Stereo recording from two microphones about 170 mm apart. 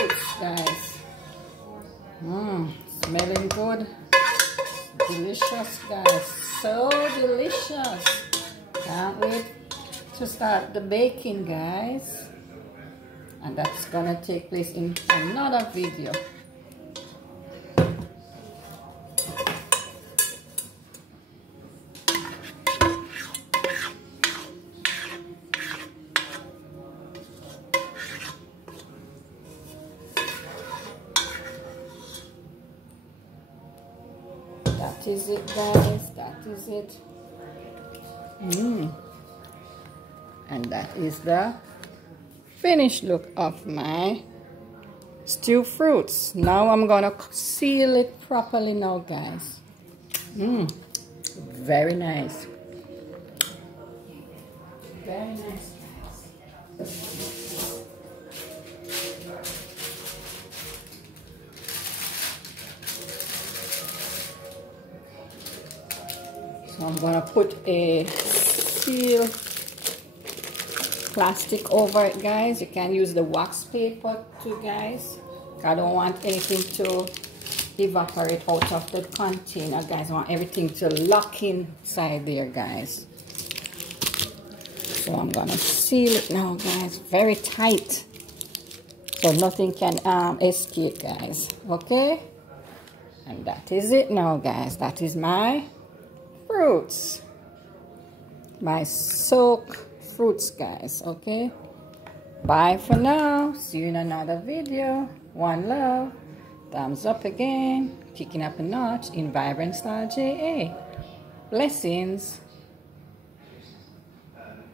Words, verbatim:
guys. Mmm, smelling good. Delicious, guys. So delicious. Can't wait to start the baking, guys. And that's gonna take place in another video. That is it, guys. That is it. Mmm. And that is the finished look of my stewed fruits. Now I'm gonna seal it properly now, guys. Mmm. Very nice. Very nice, guys. I'm gonna put a seal plastic over it, guys. You can use the wax paper too, guys. I don't want anything to evaporate out of the container, guys. I want everything to lock inside there, guys. So I'm gonna seal it now, guys. Very tight, so nothing can um, escape, guys. Okay, and that is it now, guys. That is my fruits, my soak fruits, guys. Okay, bye for now. See you in another video. One love. Thumbs up again. Kicking up a notch in Vibrant Style J A. Blessings.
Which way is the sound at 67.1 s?
45° left (ahead or behind).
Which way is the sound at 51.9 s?
25° left (ahead or behind).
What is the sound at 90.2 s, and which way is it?
Speech, 25° left (ahead or behind).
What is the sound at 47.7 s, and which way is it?
A woman's voice, 20° left (ahead or behind).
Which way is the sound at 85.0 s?
35° left (ahead or behind).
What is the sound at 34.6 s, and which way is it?
Music, 20° left (ahead or behind).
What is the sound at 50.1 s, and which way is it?
Speech, 40° left (ahead or behind).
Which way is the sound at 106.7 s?
5° left (ahead or behind).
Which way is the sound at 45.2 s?
15° right (ahead or behind).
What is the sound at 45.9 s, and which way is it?
Speech, 15° right (ahead or behind).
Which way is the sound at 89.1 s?
5° right (ahead or behind).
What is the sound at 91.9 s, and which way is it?
A woman's voice, 20° left (ahead or behind).